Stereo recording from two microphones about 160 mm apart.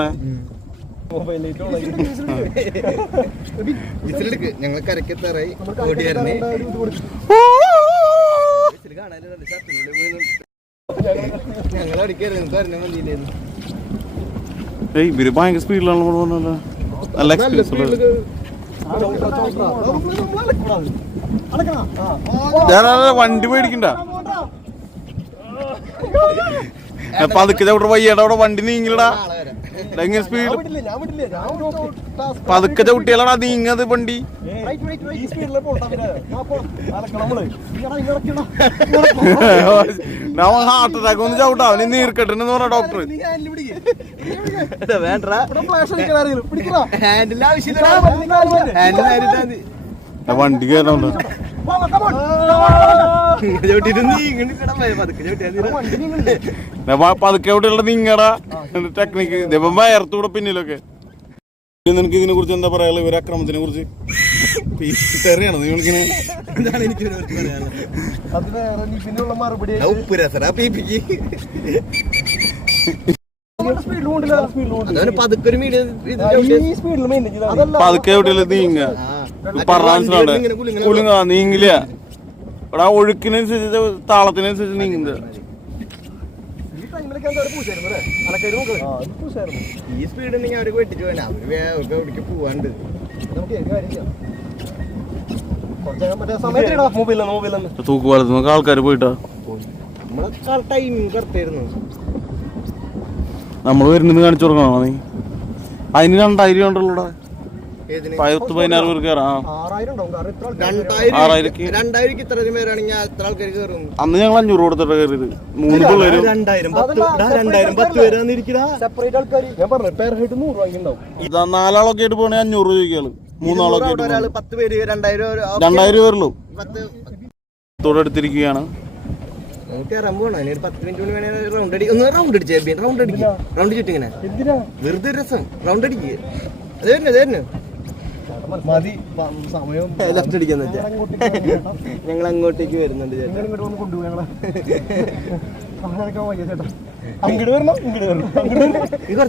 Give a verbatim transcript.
ഞങ്ങൾ കരക്കെത്താറായി ഓടിയായിരുന്നേ. ഞങ്ങൾ അടിക്കായിരുന്നു പറഞ്ഞ മതിയില്ലായിരുന്നു. ഇവര് ഭയങ്കര സ്പീഡിലാണ് പോകുന്നല്ലോ. നല്ല എക്സ്പീരിയൻസ് വണ്ടി മേടിക്കണ്ട. പതുക്കെ ചവിട്ട വയ്യടാ. അവിടെ വണ്ടി നീങ്ങില്ലടാ. എങ്ങനെ സ്പീഡ് പതുക്കെ ചവിട്ടിയാലടാ നീങ്ങത് വണ്ടി. ഹാർട്ട് അറ്റാക്ക് ഒന്ന് ചവിട്ടാ. അവന് നീർക്കെട്ടെന്ന് പറഞ്ഞ ഡോക്ടർ. വണ്ടി കയറണല്ലോ. പതുക്കെ ചവിട്ടിയുള്ള നീങ്ങടാ ടെക്നിക്ക്. ഇപ്പം വയർത്തൂടെ പിന്നിലൊക്കെ. നിനക്ക് ഇതിനെ കുറിച്ച് എന്താ പറയാനുള്ളത്? ഇവരെ അക്രമത്തിനെ കുറിച്ച് തെറിയാണ് നിങ്ങൾക്കിനെ. പതുക്കെ ചവിട്ടിയല്ലേ നീങ്ങ പറഞ്ഞാണ് കുലുങ്ങ നീങ്ങില്ല. ഇവിടെ ഒഴുക്കിനനുസരിച്ച് താളത്തിനനുസരിച്ച് നീങ്ങുന്നത്. ഈ സ്പീഡ് ഉണ്ടെങ്കിൽ അവർക്ക് വെട്ടിച്ചു പോകാൻ അവര് എവിടേക്ക് പോവാണ്ട്. തൂക്കുപാലത്ത് നമുക്ക് ആൾക്കാര് പോയിട്ടാ. നമ്മളെ ടൈമിങ് കറക്റ്റ് ആയിരുന്നു. നമ്മള് വരുന്നത് കാണിച്ചു കൊടുക്കണോ നീ? അതിന് രണ്ടായിരം ഉണ്ടല്ലോടാ. പത്ത് പതിനാറ് പേർ കയറാം. അന്ന് ഞങ്ങൾ അഞ്ഞൂറ് കൊടുത്തിട്ട് കയറിയത്. മൂന്ന് പിള്ളേര് നാലാളൊക്കെ ആയിട്ട് പോണേ അഞ്ഞൂറ് രൂപ ചോദിക്കാള്. മൂന്നാളൊക്കെ രണ്ടായിരം പേരുള്ളൂ. തൊടടുത്തിരിക്കുകയാണ്. പത്ത് മിനിറ്റ് മണി വേണേ റൗണ്ട് അടി. ഒന്ന് റൗണ്ട് അടിച്ചേ. റൗണ്ട് അടിക്കുക. റൗണ്ട് ചുറ്റിങ്ങനെ വെറുതെ രസം. റൗണ്ട് അടിക്കുക. അതായിരുന്നു അതായിരുന്നു മതി സമയം. ലെഫ്റ്റ് അടിക്കാന്ന് വെച്ചാ ഞങ്ങൾ അങ്ങോട്ടേക്ക് വരുന്നുണ്ട്. അങ്ങോട്ട് വരണം ഇങ്ങോട്ട് വരണം.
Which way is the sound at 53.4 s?
70° right (ahead or behind).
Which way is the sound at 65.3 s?
50° left (ahead or behind).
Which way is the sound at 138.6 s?
65° left (ahead or behind).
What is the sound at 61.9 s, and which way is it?
Speech, 40° left (ahead or behind).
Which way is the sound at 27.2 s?
Centre (ahead or behind).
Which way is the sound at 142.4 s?
15° right (ahead or behind).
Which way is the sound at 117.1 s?
60° right (ahead or behind).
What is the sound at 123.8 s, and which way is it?
A man's voice, 20° right (ahead or behind).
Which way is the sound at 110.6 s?
65° right (ahead or behind).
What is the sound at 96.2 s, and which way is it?
Speech, 25° right (ahead or behind).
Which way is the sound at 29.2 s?
75° right (ahead or behind).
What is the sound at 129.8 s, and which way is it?
Speech, 70° right (ahead or behind).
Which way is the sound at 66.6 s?
70° right (ahead or behind).